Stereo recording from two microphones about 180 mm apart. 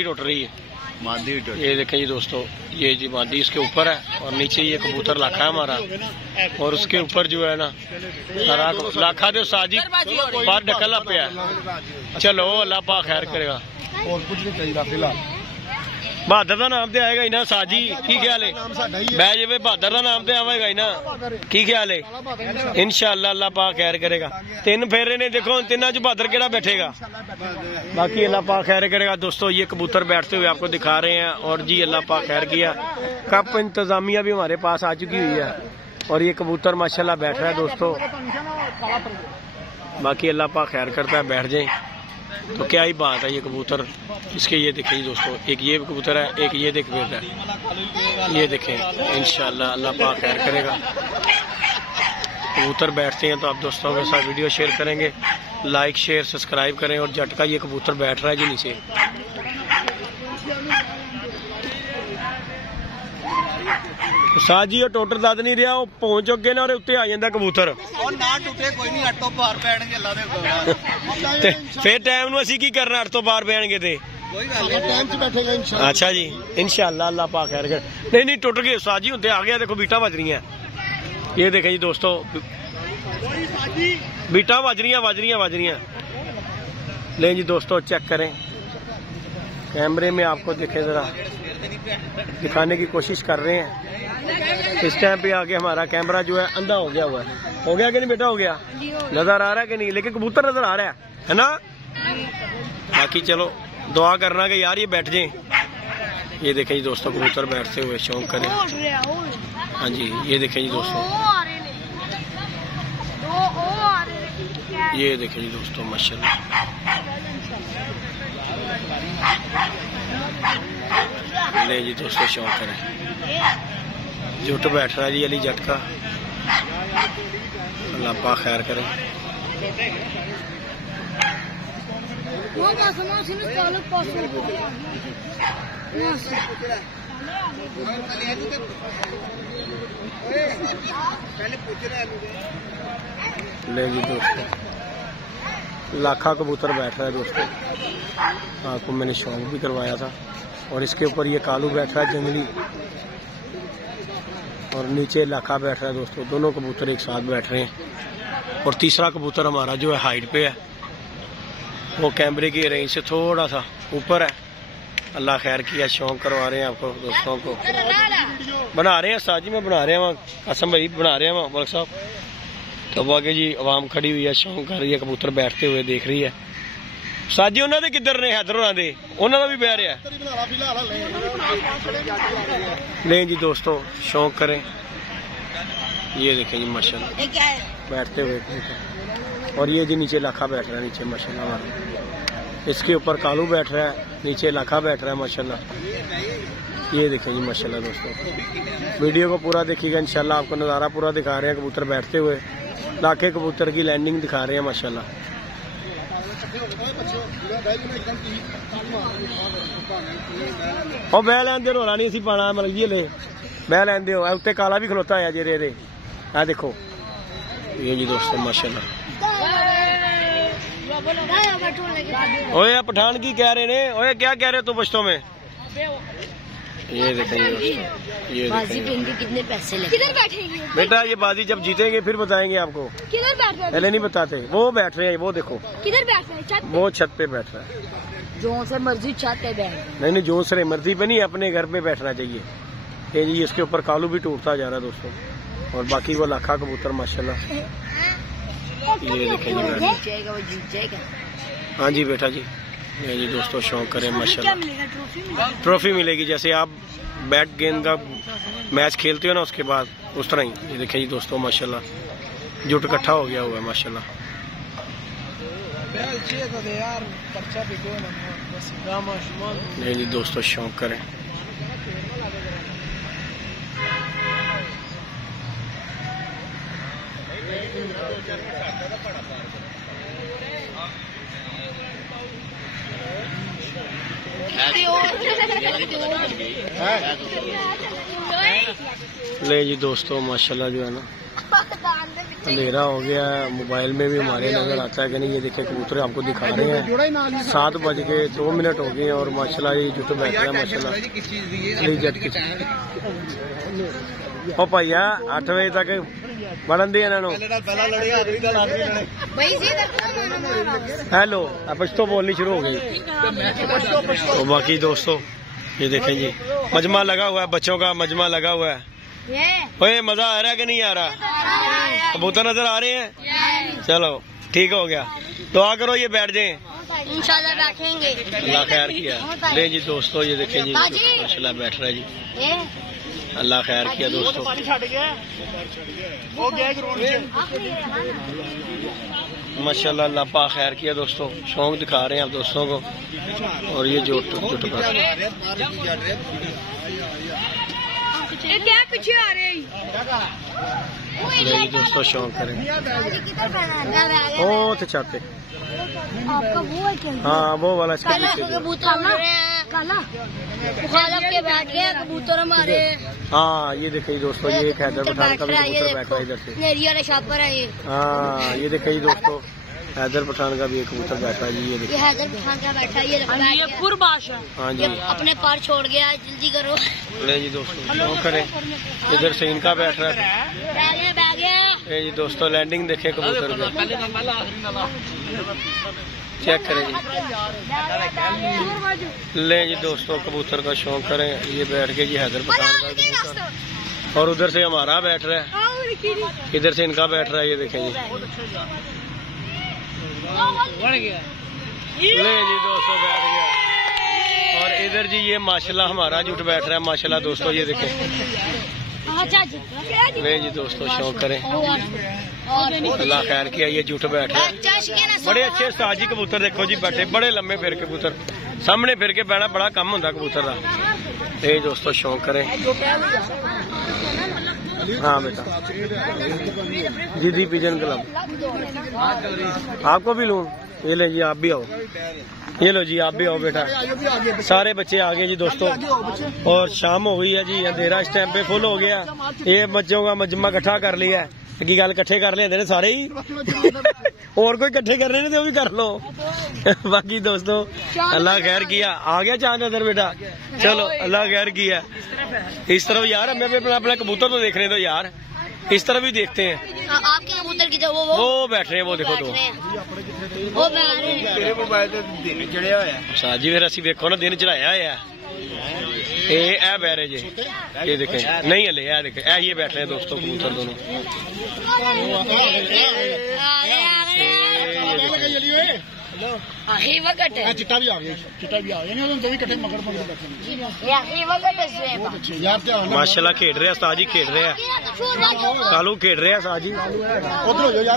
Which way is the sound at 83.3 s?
50° left (ahead or behind).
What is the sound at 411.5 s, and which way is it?
A man's voice, 30° left (ahead or behind).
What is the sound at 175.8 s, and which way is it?
Speech, 10° left (ahead or behind).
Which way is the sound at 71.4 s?
Centre (ahead or behind).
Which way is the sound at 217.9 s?
20° left (ahead or behind).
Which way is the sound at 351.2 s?
30° left (ahead or behind).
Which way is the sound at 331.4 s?
Centre (ahead or behind).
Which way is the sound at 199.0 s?
20° left (ahead or behind).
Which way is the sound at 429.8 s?
15° left (ahead or behind).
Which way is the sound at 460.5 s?
35° right (ahead or behind).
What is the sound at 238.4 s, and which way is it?
Speech, 15° right (ahead or behind).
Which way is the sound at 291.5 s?
20° left (ahead or behind).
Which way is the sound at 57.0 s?
20° left (ahead or behind).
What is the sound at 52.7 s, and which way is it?
Speech, 5° left (ahead or behind).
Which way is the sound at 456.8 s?
25° right (ahead or behind).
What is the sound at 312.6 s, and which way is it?
Speech, 30° right (ahead or behind).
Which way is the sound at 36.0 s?
30° left (ahead or behind).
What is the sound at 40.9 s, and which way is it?
A man's voice, 20° left (ahead or behind).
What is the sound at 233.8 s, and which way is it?
Speech, 15° left (ahead or behind).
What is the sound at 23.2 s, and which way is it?
A man's voice, centre (ahead or behind).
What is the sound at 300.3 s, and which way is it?
Speech, 70° right (ahead or behind).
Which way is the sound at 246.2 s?
10° left (ahead or behind).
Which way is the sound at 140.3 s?
65° left (ahead or behind).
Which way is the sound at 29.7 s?
15° left (ahead or behind).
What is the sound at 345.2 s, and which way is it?
Speech, 65° right (ahead or behind).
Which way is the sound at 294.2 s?
70° right (ahead or behind).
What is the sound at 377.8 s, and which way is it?
A woman's voice, 35° left (ahead or behind).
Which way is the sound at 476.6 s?
60° right (ahead or behind).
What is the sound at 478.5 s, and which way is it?
Speech, 55° right (ahead or behind).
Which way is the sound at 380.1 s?
20° left (ahead or behind).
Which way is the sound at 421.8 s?
10° left (ahead or behind).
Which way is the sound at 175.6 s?
25° left (ahead or behind).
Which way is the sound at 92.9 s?
15° left (ahead or behind).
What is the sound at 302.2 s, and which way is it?
Speech, 65° right (ahead or behind).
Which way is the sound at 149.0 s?
20° left (ahead or behind).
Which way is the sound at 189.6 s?
20° left (ahead or behind).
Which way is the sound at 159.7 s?
5° left (ahead or behind).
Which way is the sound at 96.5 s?
30° left (ahead or behind).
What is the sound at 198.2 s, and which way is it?
Speech, 75° left (ahead or behind).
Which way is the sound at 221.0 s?
45° left (ahead or behind).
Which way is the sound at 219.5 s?
50° left (ahead or behind).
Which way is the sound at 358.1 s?
40° right (ahead or behind).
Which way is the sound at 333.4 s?
Centre (ahead or behind).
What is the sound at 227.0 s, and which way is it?
Speech, 60° left (ahead or behind).